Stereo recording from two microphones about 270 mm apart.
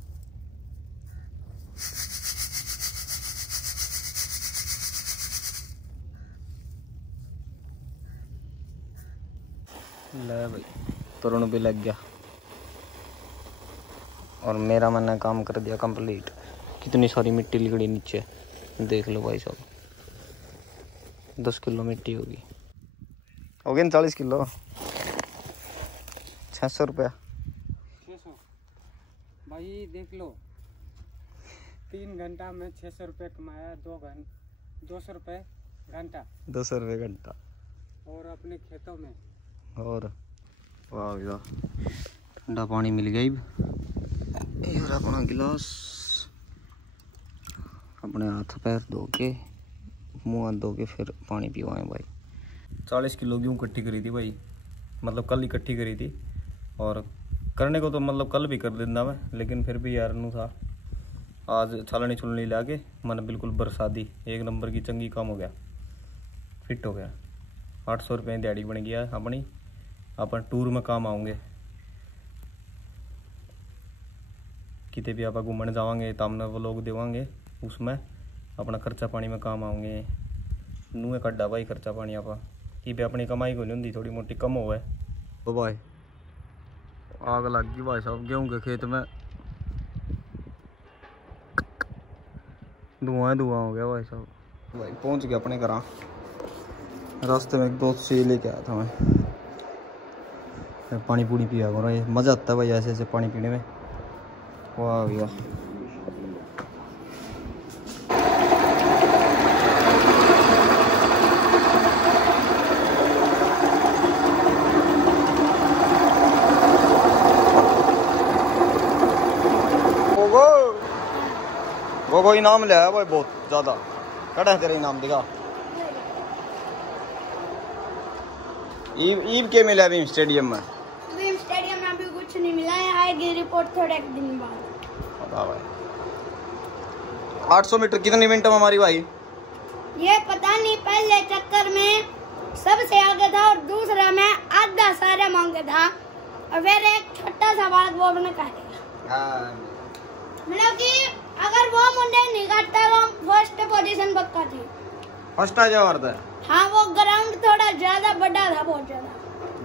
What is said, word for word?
ले भाई तुरंत भी लग गया और मेरा मैंने काम कर दिया कंप्लीट। कितनी सारी मिट्टी लिगड़ी नीचे, देख लो भाई साहब, दस किलो मिट्टी होगी, हो गया चालीस किलो, छः सौ रुपया छः सौ भाई देख लो। तीन घंटा में छः सौ रुपये कमाया, दो घंटे दो सौ रुपये घंटा दो सौ रुपये घंटा और अपने खेतों में। और वाह यार ठंडा पानी मिल गया। ये अपना गिलास, अपने हाथ पैर धो के मुँह हाथ धो के फिर पानी पीवाएं भाई। चालीस किलो गेहूँ इकट्ठी करी थी भाई, मतलब कल इकट्ठी करी थी और करने को तो मतलब कल भी कर देता मैं, लेकिन फिर भी यार नू था आज छालनी छुलनी ला के मैंने बिल्कुल बरसाती एक नंबर की चंगी काम हो गया, फिट हो गया। आठ सौ रुपये दिहाड़ी बन गया अपनी, अपन टूर में काम आऊँगे, कितने भी आप घूमने जावांगे तो हमने वो लोग देवांगे, उसमें अपना खर्चा पानी में काम आऊँगे। नूहे कड्डा भाई खर्चा पानी आप कि भी अपनी कमाई को नहीं होंगी, थोड़ी मोटी कम हो है। तो भाई आग लग गई भाई साहब गेहूँ के खेत में, धुआं धुआं हो गया भाई साहब। भाई पहुँच गया अपने घर, रास्ते में एक दोस्त से लेके आया था मैं, पानी पूरी पिया करो, ये मज़ा आता है भाई ऐसे ऐसे पानी पीने में। वाह भैया वो कोई इनाम लिया है भाई बहुत ज़्यादा, कड़ा है तेरा इनाम दिखा। ईव ईव के मिला भीम स्टेडियम में? भीम स्टेडियम में अभी कुछ नहीं मिला है, आएगी रिपोर्ट थोड़े एक दिन बाद। बता भाई आठ सौ मीटर कितने मिनट में हमारी भाई? ये पता नहीं, पहले चक्कर में सबसे आगे था और दूसरा में आधा सारे मांगे था और फिर एक छोटा सा बालक वो मैंने कहा मतलब कि अगर वो मुंडे नहीं काटता वो फर्स्ट पोजीशन पक्का थी, फर्स्ट आ जाओ। हाँ वो ग्राउंड थोड़ा ज्यादा बड़ा था, बहुत ज्यादा।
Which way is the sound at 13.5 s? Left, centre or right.
Centre.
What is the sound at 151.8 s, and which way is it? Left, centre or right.
A woman's voice, centre.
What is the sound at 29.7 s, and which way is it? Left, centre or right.
Speech, right.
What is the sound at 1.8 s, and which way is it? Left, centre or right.
Sawing, centre.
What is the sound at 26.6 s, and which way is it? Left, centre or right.
Speech, centre.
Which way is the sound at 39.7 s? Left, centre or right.
Centre.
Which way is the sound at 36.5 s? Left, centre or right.
Centre.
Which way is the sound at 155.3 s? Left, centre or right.
Centre.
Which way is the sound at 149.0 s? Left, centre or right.
Centre.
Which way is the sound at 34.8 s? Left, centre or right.
Centre.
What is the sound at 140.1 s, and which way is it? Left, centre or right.
A woman's voice, centre.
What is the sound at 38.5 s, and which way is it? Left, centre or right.
Speech, centre.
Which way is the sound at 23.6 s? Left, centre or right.
Centre.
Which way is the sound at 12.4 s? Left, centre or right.
Right.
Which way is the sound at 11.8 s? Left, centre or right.
Centre.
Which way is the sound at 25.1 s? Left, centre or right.
Right.